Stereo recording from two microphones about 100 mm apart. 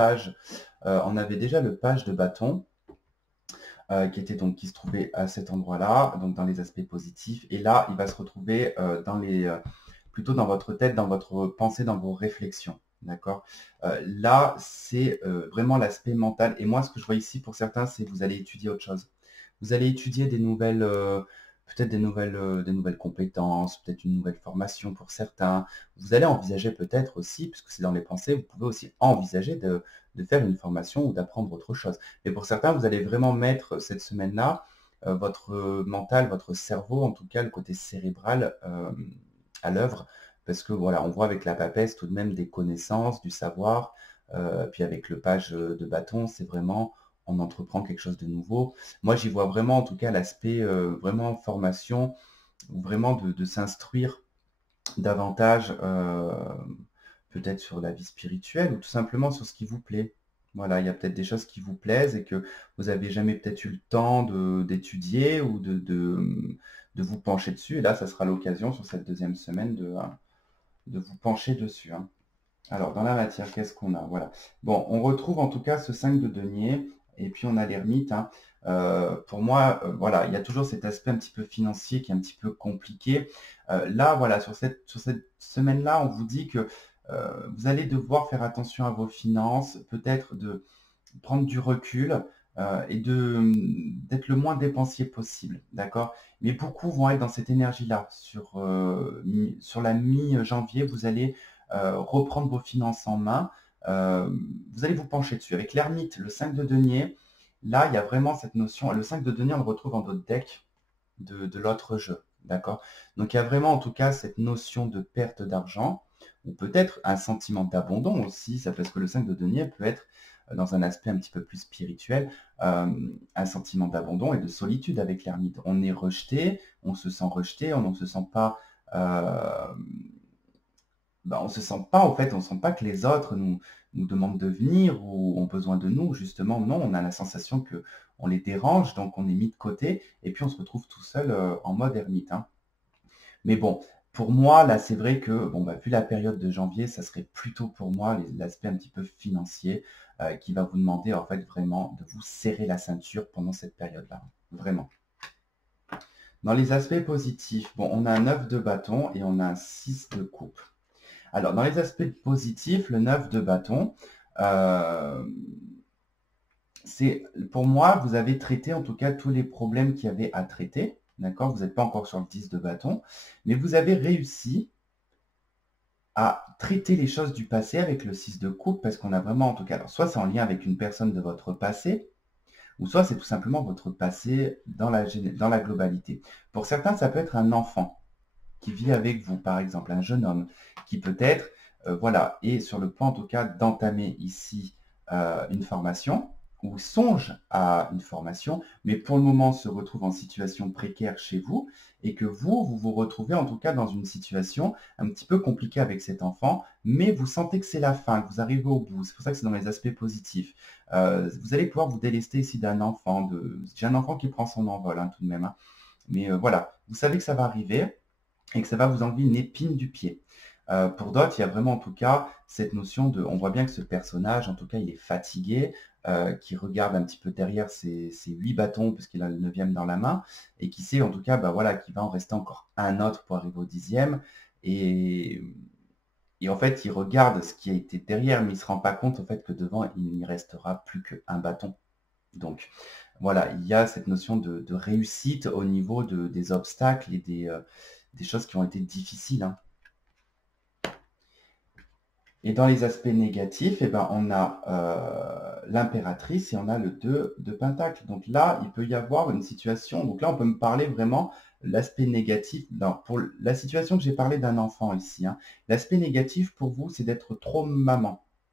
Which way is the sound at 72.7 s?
45° left (ahead or behind).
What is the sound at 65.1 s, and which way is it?
Speech, 25° left (ahead or behind).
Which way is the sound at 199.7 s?
30° left (ahead or behind).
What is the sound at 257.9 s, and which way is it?
Speech, 30° left (ahead or behind).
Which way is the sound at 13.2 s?
60° left (ahead or behind).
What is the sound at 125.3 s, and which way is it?
Speech, 40° left (ahead or behind).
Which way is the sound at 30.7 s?
35° left (ahead or behind).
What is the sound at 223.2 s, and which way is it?
Speech, centre (ahead or behind).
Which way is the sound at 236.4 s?
30° left (ahead or behind).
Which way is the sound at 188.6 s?
30° left (ahead or behind).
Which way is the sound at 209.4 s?
30° left (ahead or behind).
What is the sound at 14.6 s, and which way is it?
Speech, 30° left (ahead or behind).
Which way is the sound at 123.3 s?
30° left (ahead or behind).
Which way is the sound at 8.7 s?
60° left (ahead or behind).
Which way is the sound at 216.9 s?
30° left (ahead or behind).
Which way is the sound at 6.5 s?
35° left (ahead or behind).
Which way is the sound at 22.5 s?
30° left (ahead or behind).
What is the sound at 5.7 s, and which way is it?
Mantra, 55° left (ahead or behind).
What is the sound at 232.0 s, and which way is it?
Speech, 35° left (ahead or behind).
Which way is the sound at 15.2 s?
55° left (ahead or behind).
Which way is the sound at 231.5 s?
55° left (ahead or behind).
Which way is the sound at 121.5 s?
30° left (ahead or behind).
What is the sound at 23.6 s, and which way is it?
Speech, 35° left (ahead or behind).